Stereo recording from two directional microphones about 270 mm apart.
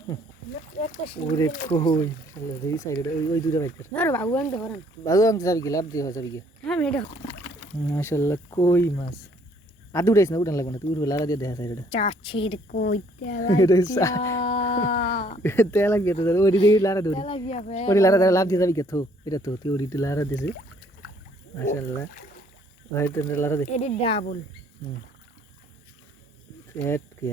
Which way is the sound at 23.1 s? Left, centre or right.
Centre.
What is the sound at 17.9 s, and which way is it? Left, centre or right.
Speech, centre.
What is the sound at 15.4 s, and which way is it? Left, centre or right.
Speech, centre.